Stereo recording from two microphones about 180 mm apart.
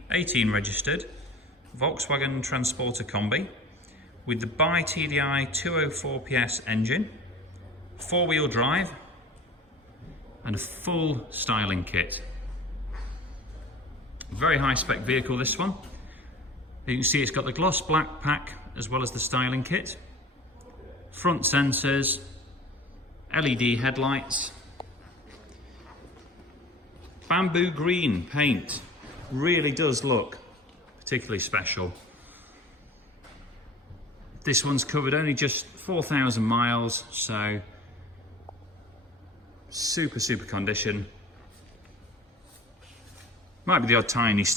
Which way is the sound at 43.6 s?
15° right (ahead or behind).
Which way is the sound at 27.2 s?
Centre (ahead or behind).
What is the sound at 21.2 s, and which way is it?
A man's voice, 10° right (ahead or behind).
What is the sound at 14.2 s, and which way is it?
A man's voice, 5° right (ahead or behind).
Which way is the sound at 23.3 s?
5° right (ahead or behind).